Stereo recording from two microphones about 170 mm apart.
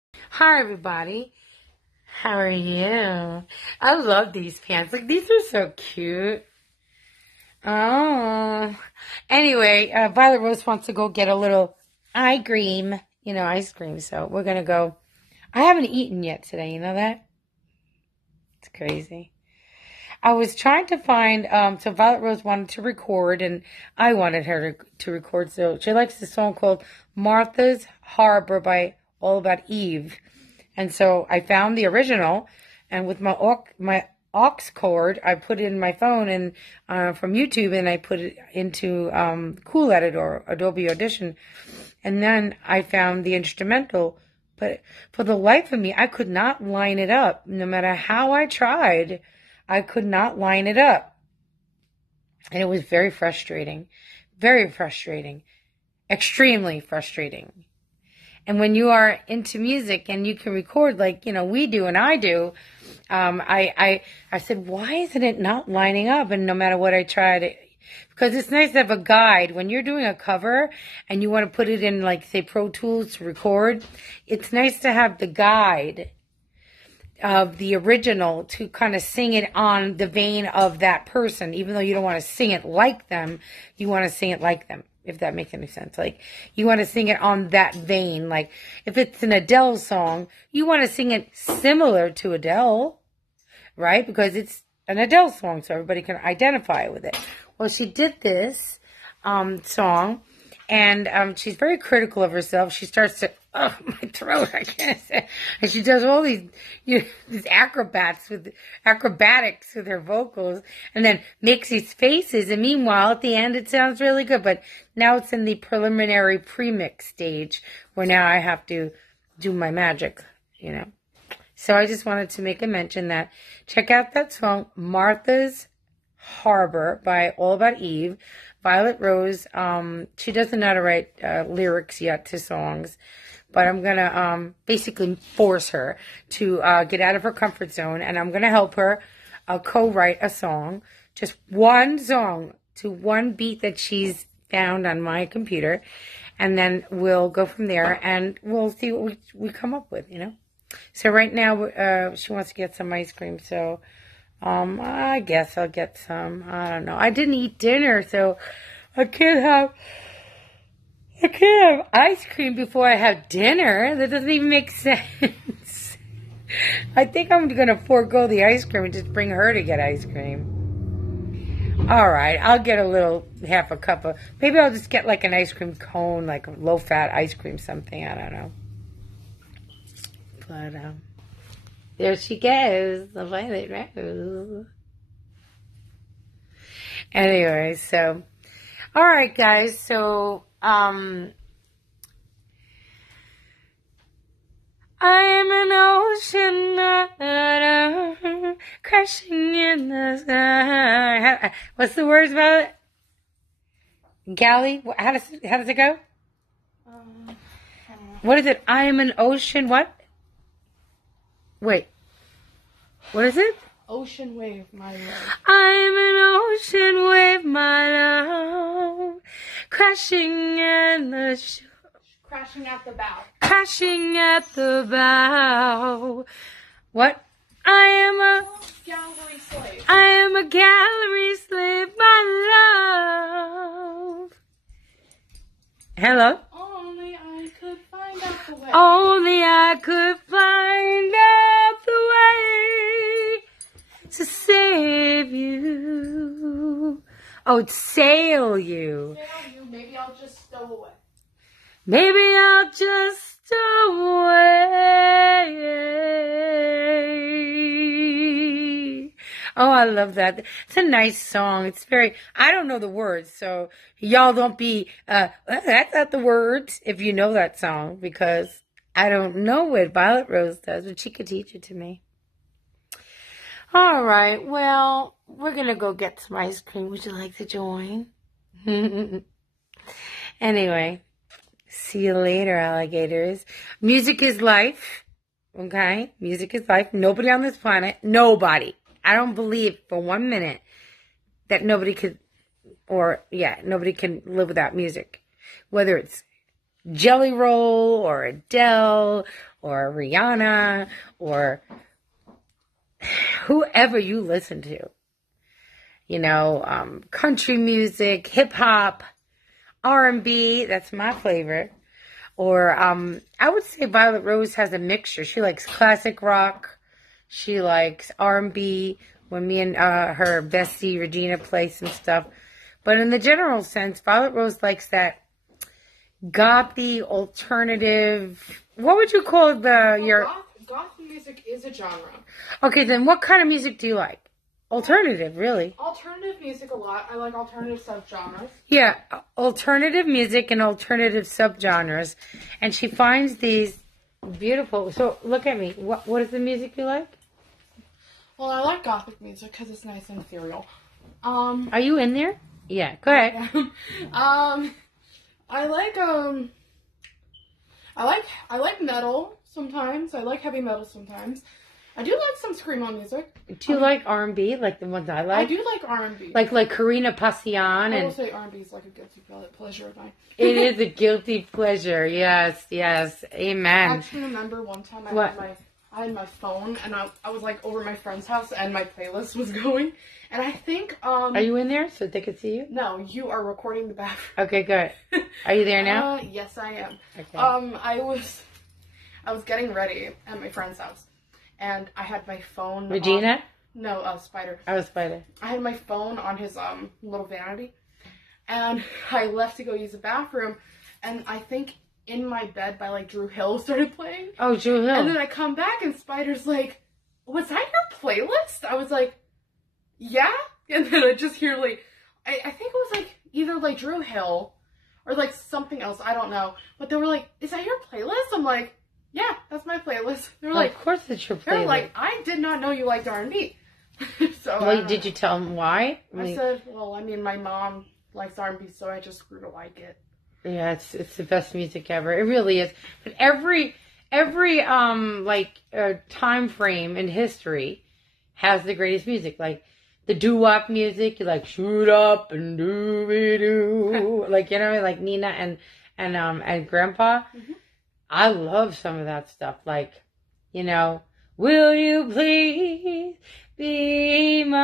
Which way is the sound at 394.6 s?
Centre (ahead or behind).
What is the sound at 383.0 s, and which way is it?
A woman's voice, 10° left (ahead or behind).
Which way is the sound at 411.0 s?
10° left (ahead or behind).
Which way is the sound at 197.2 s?
5° left (ahead or behind).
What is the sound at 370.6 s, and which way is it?
A woman's voice, centre (ahead or behind).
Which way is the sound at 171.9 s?
10° left (ahead or behind).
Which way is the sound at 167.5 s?
10° left (ahead or behind).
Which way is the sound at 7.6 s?
10° left (ahead or behind).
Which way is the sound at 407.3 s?
10° left (ahead or behind).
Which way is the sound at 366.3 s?
Centre (ahead or behind).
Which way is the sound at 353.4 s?
25° left (ahead or behind).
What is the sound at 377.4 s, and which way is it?
Speech, 10° left (ahead or behind).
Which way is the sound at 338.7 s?
15° left (ahead or behind).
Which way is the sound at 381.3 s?
Centre (ahead or behind).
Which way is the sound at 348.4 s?
25° left (ahead or behind).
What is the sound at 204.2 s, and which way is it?
A woman's voice, 5° left (ahead or behind).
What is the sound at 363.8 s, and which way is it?
A woman's voice, centre (ahead or behind).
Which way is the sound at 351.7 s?
Centre (ahead or behind).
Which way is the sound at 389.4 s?
10° left (ahead or behind).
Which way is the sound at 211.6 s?
15° left (ahead or behind).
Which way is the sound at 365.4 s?
25° left (ahead or behind).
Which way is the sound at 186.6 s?
Centre (ahead or behind).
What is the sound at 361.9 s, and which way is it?
A woman's voice, 30° left (ahead or behind).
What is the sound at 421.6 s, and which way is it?
A woman's voice, 10° left (ahead or behind).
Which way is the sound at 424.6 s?
Centre (ahead or behind).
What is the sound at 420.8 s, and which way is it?
A woman's voice, 5° right (ahead or behind).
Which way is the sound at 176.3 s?
5° left (ahead or behind).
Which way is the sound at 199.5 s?
5° left (ahead or behind).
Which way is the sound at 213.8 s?
Centre (ahead or behind).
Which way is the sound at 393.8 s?
10° left (ahead or behind).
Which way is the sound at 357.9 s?
25° left (ahead or behind).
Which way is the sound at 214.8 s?
15° left (ahead or behind).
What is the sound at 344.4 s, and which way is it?
Speech, 5° left (ahead or behind).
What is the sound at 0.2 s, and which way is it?
A woman's voice, 15° left (ahead or behind).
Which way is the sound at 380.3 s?
10° left (ahead or behind).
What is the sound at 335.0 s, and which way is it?
Speech, 15° left (ahead or behind).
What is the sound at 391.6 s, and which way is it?
Speech, 10° left (ahead or behind).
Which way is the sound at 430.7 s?
Centre (ahead or behind).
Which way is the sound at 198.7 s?
Centre (ahead or behind).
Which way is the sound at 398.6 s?
10° left (ahead or behind).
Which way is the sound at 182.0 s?
5° left (ahead or behind).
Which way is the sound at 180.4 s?
5° left (ahead or behind).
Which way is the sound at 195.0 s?
15° left (ahead or behind).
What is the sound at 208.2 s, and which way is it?
A woman's voice, 5° left (ahead or behind).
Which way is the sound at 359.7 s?
25° left (ahead or behind).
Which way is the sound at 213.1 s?
15° left (ahead or behind).